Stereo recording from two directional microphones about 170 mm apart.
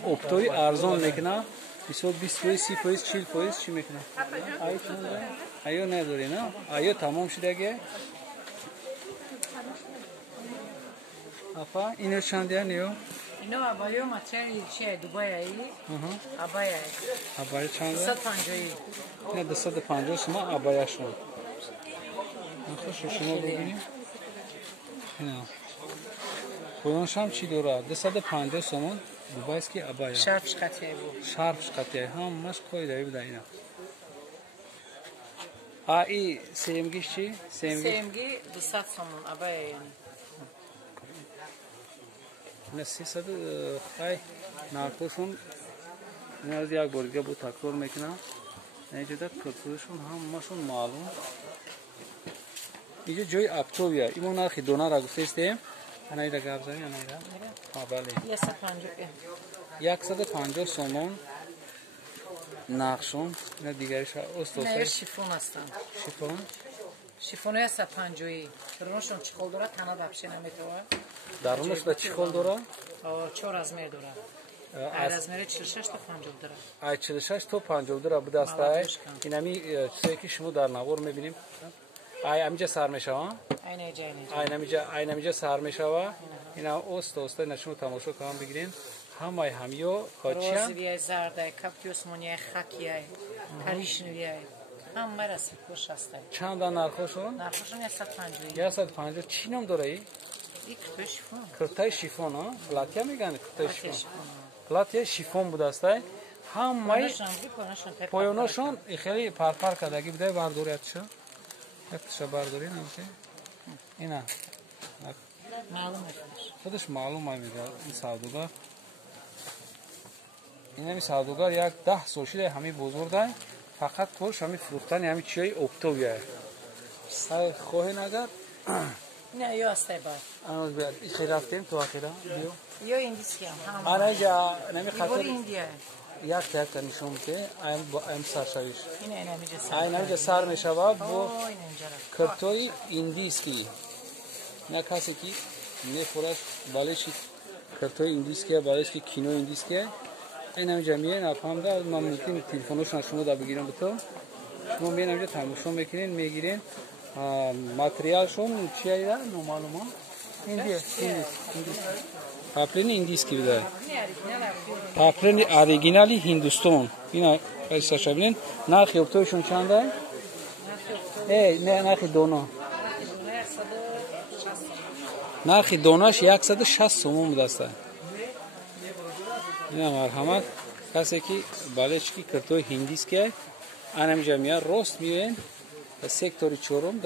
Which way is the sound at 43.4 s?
15° right (ahead or behind).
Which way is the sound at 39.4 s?
35° right (ahead or behind).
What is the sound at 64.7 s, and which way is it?
Speech, 70° right (ahead or behind).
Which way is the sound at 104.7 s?
5° right (ahead or behind).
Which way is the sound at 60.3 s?
25° left (ahead or behind).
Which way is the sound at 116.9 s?
15° right (ahead or behind).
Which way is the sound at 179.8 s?
35° left (ahead or behind).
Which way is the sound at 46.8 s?
5° left (ahead or behind).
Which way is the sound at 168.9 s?
25° left (ahead or behind).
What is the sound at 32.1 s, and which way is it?
Speech, 15° left (ahead or behind).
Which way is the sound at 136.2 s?
20° left (ahead or behind).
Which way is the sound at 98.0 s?
25° right (ahead or behind).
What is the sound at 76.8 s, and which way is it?
Speech, 10° right (ahead or behind).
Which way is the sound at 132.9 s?
15° right (ahead or behind).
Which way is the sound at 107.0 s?
40° right (ahead or behind).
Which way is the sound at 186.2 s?
25° left (ahead or behind).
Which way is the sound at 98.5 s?
10° right (ahead or behind).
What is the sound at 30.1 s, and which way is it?
Speech, 90° left.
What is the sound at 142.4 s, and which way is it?
Speech, 30° left (ahead or behind).